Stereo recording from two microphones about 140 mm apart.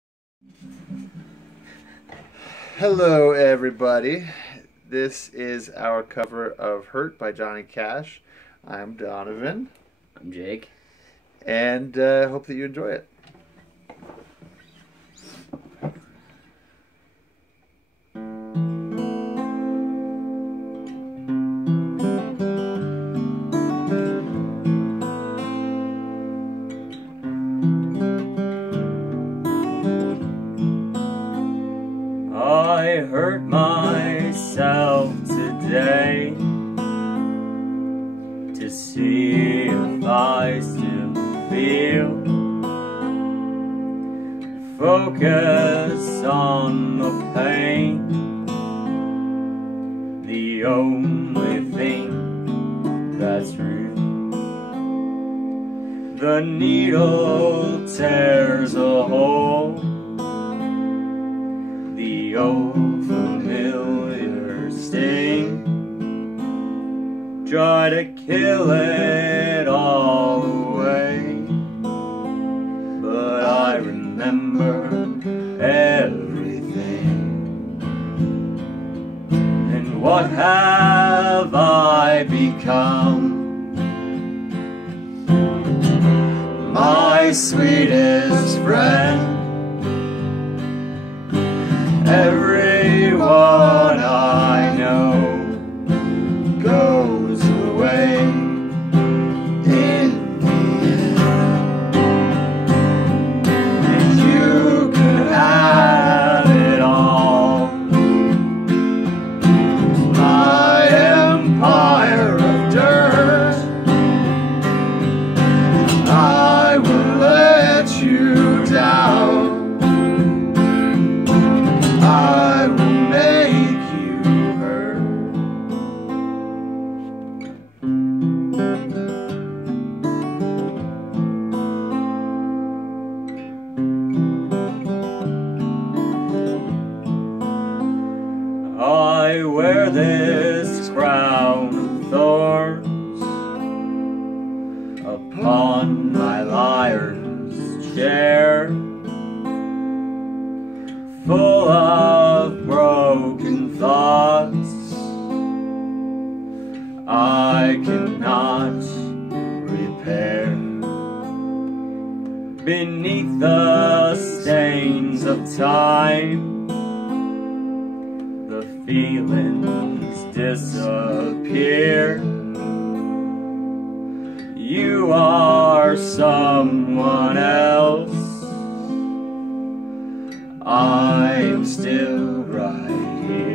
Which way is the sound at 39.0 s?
15° right (ahead or behind).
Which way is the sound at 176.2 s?
20° right (ahead or behind).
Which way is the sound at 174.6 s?
15° right (ahead or behind).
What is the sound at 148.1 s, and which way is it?
Music, 20° right (ahead or behind).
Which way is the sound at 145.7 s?
5° right (ahead or behind).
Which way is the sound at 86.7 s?
25° left (ahead or behind).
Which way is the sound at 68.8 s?
15° right (ahead or behind).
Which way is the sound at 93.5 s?
25° left (ahead or behind).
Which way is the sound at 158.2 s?
20° right (ahead or behind).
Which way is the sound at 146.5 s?
25° right (ahead or behind).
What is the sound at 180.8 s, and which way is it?
Mantra, 25° left (ahead or behind).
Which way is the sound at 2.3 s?
25° left (ahead or behind).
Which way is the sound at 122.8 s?
5° right (ahead or behind).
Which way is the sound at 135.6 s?
50° left (ahead or behind).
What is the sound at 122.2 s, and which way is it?
Music, 25° left (ahead or behind).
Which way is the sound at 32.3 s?
15° right (ahead or behind).